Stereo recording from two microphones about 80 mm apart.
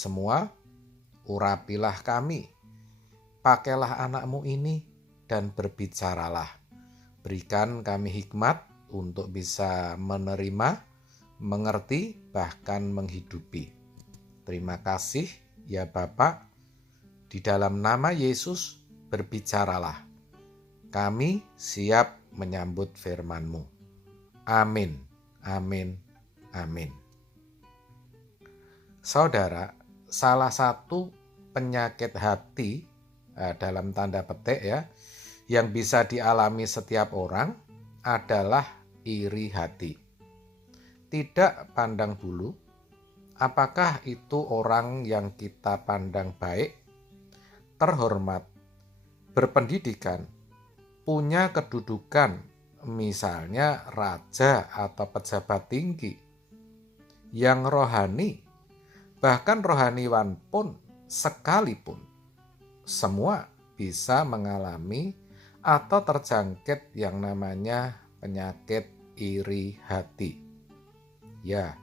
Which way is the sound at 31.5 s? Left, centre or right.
Centre.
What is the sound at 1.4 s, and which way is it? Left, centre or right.
Speech, centre.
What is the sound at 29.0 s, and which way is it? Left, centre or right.
Speech, centre.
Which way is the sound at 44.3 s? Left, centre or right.
Left.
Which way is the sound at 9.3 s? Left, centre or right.
Centre.